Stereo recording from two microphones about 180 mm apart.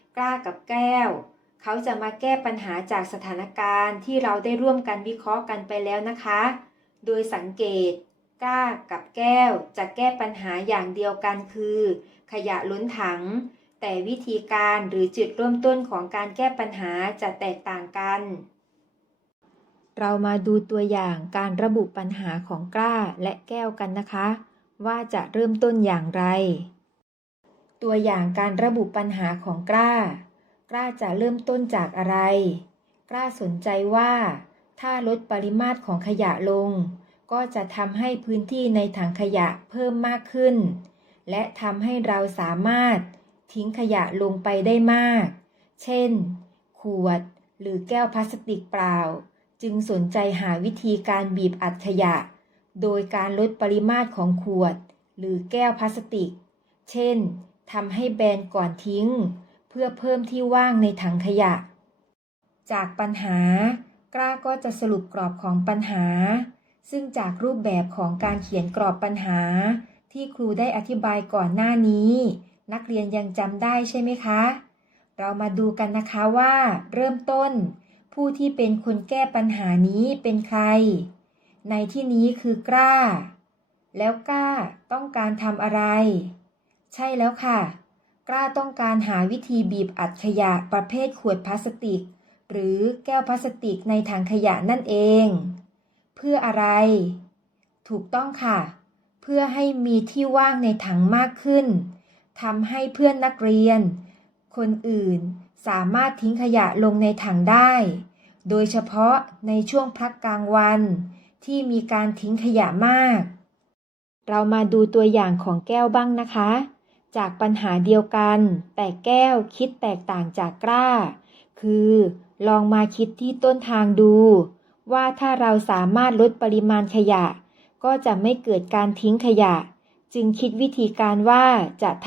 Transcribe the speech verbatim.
กล้ากับแก้วเขาจะมาแก้ปัญหาจากสถานการณ์ที่เราได้ร่วมกันวิเคราะห์กันไปแล้วนะคะโดยสังเกตกล้ากับแก้วจะแก้ปัญหาอย่างเดียวกันคือขยะล้นถังแต่วิธีการหรือจุดเริ่มต้นของการแก้ปัญหาจะแตกต่างกันเรามาดูตัวอย่างการระบุปัญหาของกล้าและแก้วกันนะคะว่าจะเริ่มต้นอย่างไรตัวอย่างการระบุปัญหาของกล้ากล้าจะเริ่มต้นจากอะไรกล้าสนใจว่าถ้าลดปริมาตรของขยะลงก็จะทำให้พื้นที่ในถังขยะเพิ่มมากขึ้นและทำให้เราสามารถทิ้งขยะลงไปได้มากเช่นขวดหรือแก้วพลาสติกเปล่าจึงสนใจหาวิธีการบีบอัดขยะโดยการลดปริมาตรของขวดหรือแก้วพลาสติกเช่นทำให้แบนก่อนทิ้งเพื่อเพิ่มที่ว่างในถังขยะจากปัญหากล้าก็จะสรุปกรอบของปัญหาซึ่งจากรูปแบบของการเขียนกรอบปัญหาที่ครูได้อธิบายก่อนหน้านี้นักเรียนยังจำได้ใช่ไหมคะเรามาดูกันนะคะว่าเริ่มต้นผู้ที่เป็นคนแก้ปัญหานี้เป็นใครในที่นี้คือกล้าแล้วกล้าต้องการทำอะไรใช่แล้วค่ะกล้าต้องการหาวิธีบีบอัดขยะประเภทขวดพลาสติกหรือแก้วพลาสติกในถังขยะนั่นเองเพื่ออะไรถูกต้องค่ะเพื่อให้มีที่ว่างในถังมากขึ้นทำให้เพื่อนนักเรียนคนอื่นสามารถทิ้งขยะลงในถังได้โดยเฉพาะในช่วงพักกลางวันที่มีการทิ้งขยะมากเรามาดูตัวอย่างของแก้วบ้างนะคะจากปัญหาเดียวกันแต่แก้วคิดแตกต่างจากกล้าคือลองมาคิดที่ต้นทางดูว่าถ้าเราสามารถลดปริมาณขยะก็จะไม่เกิดการทิ้งขยะจึงคิดวิธีการว่าจะ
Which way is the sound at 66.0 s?
35° right (ahead or behind).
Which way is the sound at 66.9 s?
30° right (ahead or behind).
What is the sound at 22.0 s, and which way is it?
A woman's voice, 5° left (ahead or behind).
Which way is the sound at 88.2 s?
30° right (ahead or behind).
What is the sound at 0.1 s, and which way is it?
A woman's voice, centre (ahead or behind).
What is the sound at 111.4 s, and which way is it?
Speech, 25° right (ahead or behind).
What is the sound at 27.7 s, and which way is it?
A woman's voice, 35° right (ahead or behind).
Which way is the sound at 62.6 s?
30° right (ahead or behind).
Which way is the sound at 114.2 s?
5° left (ahead or behind).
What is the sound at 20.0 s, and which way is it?
A woman's voice, 5° left (ahead or behind).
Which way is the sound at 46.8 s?
35° right (ahead or behind).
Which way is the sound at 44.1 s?
35° right (ahead or behind).